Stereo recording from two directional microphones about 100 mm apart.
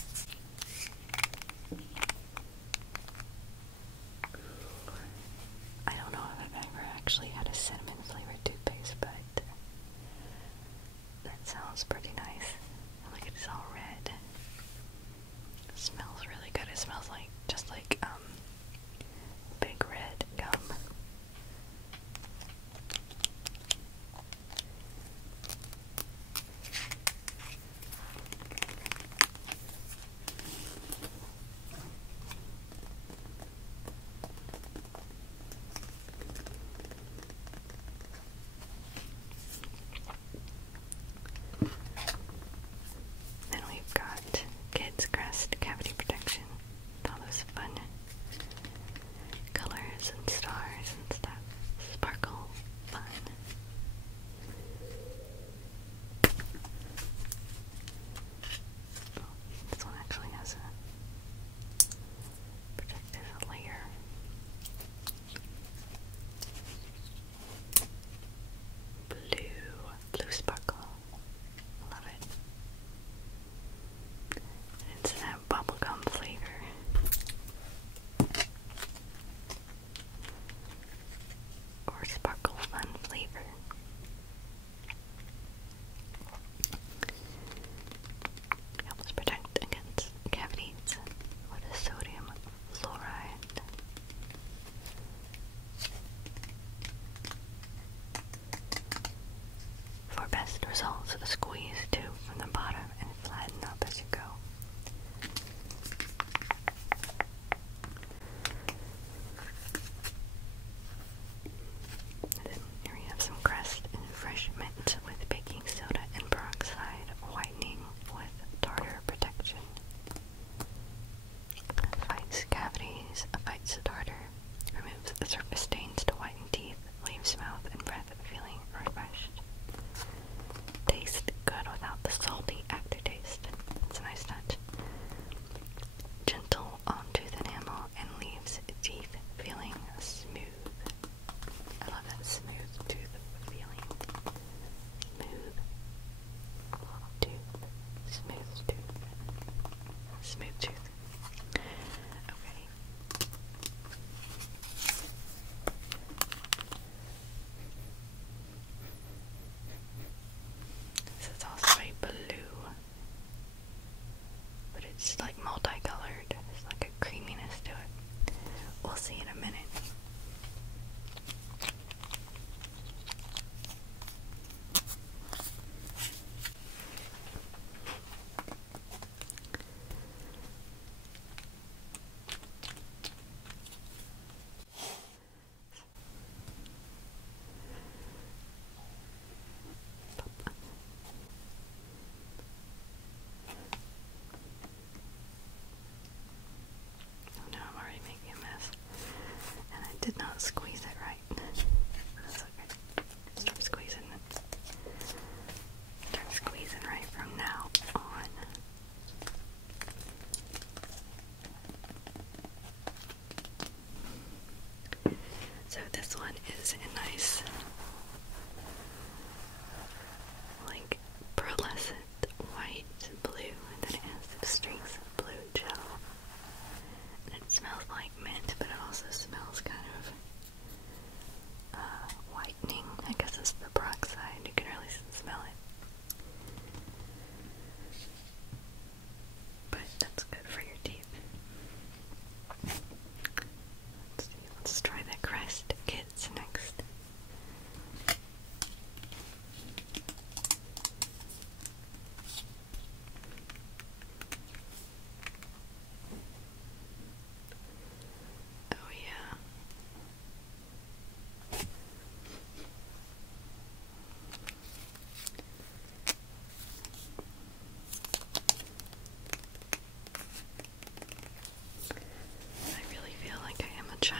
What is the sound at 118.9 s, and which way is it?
Whispering, 35° right (ahead or behind).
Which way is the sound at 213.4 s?
15° right (ahead or behind).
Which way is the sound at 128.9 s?
20° right (ahead or behind).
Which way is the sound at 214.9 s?
5° right (ahead or behind).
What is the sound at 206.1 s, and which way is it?
Whispering, 15° right (ahead or behind).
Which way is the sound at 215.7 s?
5° right (ahead or behind).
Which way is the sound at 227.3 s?
15° right (ahead or behind).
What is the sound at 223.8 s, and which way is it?
Whispering, 20° right (ahead or behind).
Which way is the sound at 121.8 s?
5° left (ahead or behind).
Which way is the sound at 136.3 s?
5° left (ahead or behind).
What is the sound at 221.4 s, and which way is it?
Whispering, centre (ahead or behind).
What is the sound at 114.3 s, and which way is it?
Whispering, 20° right (ahead or behind).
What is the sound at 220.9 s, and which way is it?
Whispering, 20° right (ahead or behind).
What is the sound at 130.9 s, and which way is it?
Whispering, 15° right (ahead or behind).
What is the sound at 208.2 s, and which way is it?
Whispering, 25° right (ahead or behind).